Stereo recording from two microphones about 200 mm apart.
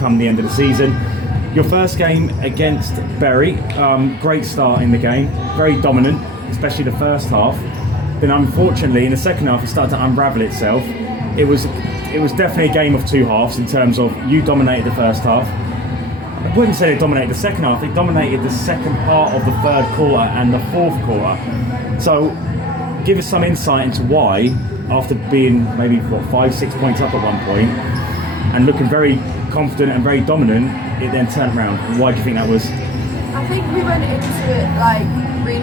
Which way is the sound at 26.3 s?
50° right (ahead or behind).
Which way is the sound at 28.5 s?
50° right (ahead or behind).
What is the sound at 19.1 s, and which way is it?
Speech, 50° right (ahead or behind).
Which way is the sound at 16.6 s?
50° right (ahead or behind).